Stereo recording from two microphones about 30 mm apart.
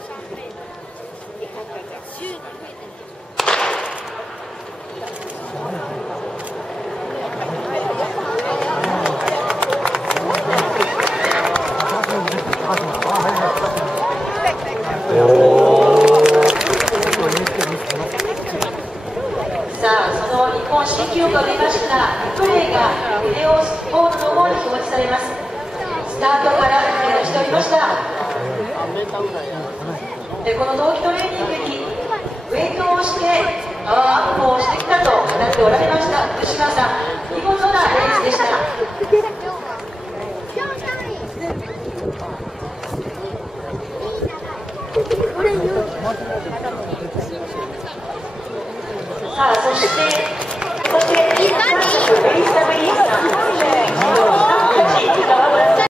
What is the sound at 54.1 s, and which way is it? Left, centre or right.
Chatter, left.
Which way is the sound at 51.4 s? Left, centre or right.
Left.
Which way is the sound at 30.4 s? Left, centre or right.
Right.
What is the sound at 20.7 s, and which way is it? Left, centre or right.
Speech, right.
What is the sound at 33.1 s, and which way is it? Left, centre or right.
Speech, right.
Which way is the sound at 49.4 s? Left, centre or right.
Right.